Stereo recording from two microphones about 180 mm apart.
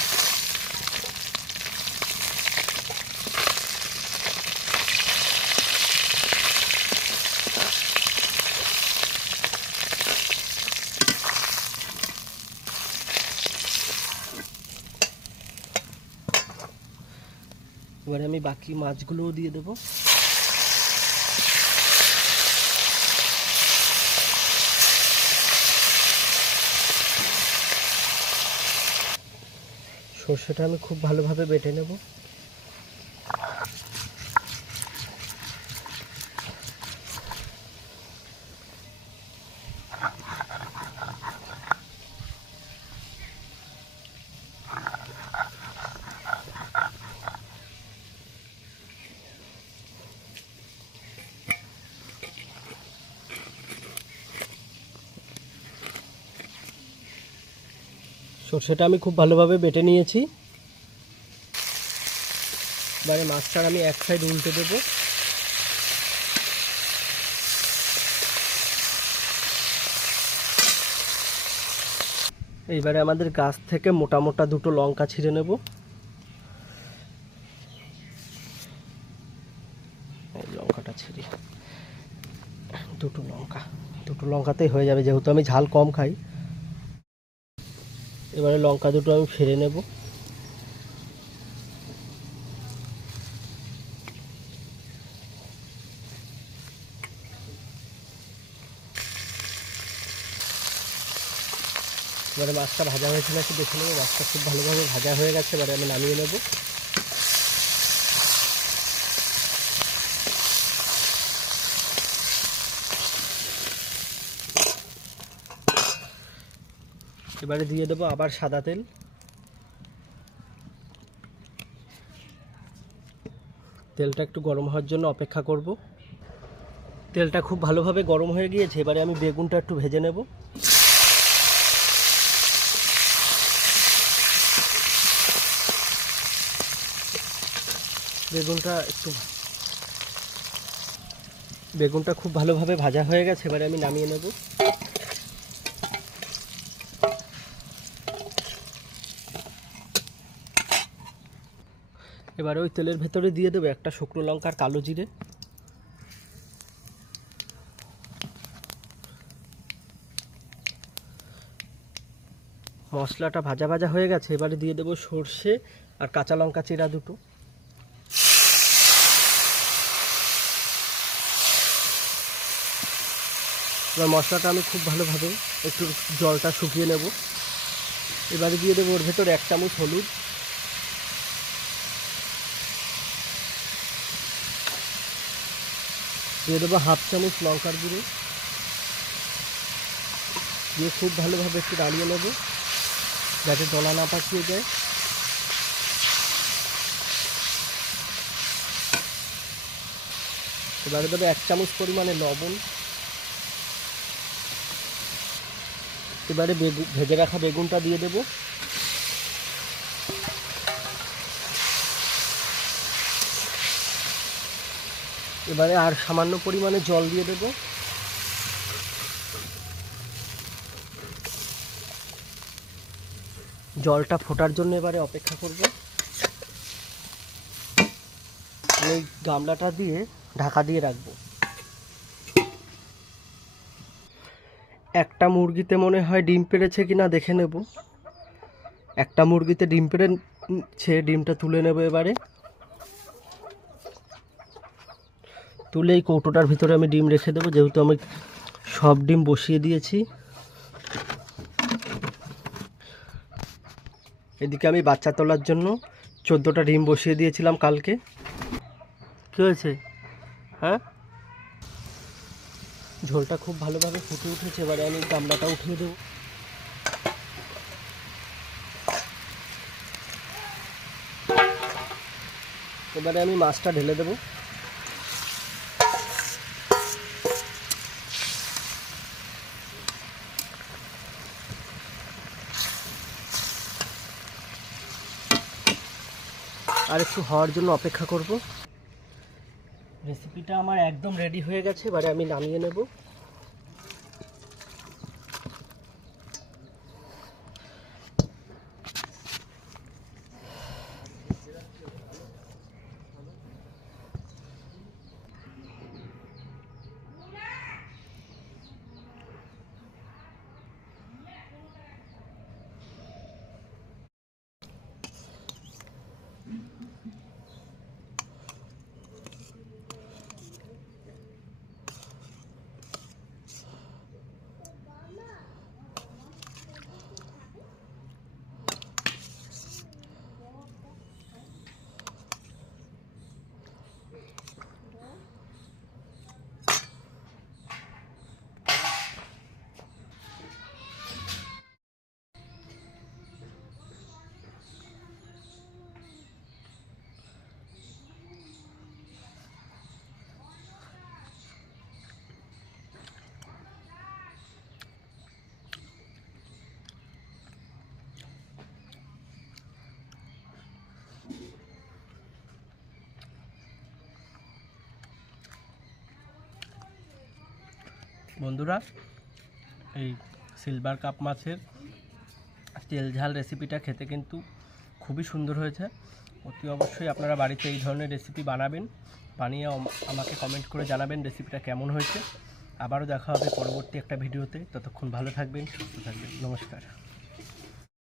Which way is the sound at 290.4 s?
40° right (ahead or behind).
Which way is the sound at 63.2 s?
60° right (ahead or behind).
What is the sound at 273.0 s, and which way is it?
Speech, 25° right (ahead or behind).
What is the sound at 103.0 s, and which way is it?
Speech, 20° right (ahead or behind).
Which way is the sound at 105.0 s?
55° right (ahead or behind).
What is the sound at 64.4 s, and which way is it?
Frying, 10° right (ahead or behind).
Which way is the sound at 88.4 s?
35° right (ahead or behind).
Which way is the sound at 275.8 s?
10° right (ahead or behind).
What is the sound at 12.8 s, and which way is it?
Frying, 5° right (ahead or behind).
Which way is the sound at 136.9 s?
10° right (ahead or behind).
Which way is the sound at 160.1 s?
15° right (ahead or behind).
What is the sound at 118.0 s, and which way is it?
Speech, 60° right (ahead or behind).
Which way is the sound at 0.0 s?
15° right (ahead or behind).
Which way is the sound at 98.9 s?
90° right.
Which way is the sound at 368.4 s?
5° left (ahead or behind).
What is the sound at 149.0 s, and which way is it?
Frying, 30° right (ahead or behind).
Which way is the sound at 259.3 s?
5° left (ahead or behind).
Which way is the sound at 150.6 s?
40° right (ahead or behind).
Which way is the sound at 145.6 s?
35° right (ahead or behind).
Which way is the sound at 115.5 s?
15° left (ahead or behind).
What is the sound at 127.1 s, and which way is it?
Speech, 10° right (ahead or behind).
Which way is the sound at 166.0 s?
60° right (ahead or behind).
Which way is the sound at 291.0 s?
55° right (ahead or behind).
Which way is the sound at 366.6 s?
5° left (ahead or behind).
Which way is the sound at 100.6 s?
15° right (ahead or behind).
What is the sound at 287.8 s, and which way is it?
Speech, 5° right (ahead or behind).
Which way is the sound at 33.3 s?
5° right (ahead or behind).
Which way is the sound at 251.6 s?
15° left (ahead or behind).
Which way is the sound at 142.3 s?
35° right (ahead or behind).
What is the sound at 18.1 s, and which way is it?
Speech, 50° right (ahead or behind).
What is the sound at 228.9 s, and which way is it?
Speech, 30° right (ahead or behind).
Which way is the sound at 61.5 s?
15° right (ahead or behind).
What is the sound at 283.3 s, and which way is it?
Vehicle, 15° right (ahead or behind).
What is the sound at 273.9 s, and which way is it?
Speech, 20° right (ahead or behind).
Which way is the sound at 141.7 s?
15° right (ahead or behind).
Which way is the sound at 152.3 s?
5° right (ahead or behind).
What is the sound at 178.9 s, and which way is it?
Speech, 55° right (ahead or behind).